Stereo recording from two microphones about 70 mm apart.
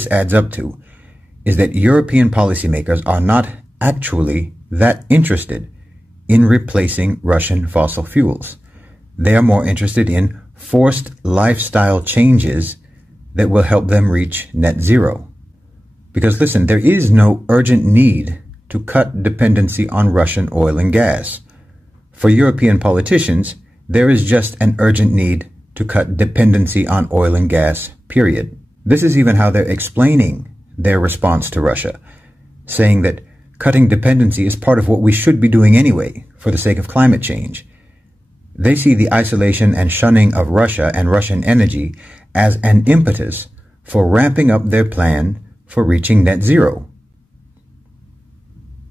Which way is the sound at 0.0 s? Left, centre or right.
Right.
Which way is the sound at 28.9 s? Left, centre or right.
Right.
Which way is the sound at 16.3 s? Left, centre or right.
Right.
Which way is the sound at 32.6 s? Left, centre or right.
Right.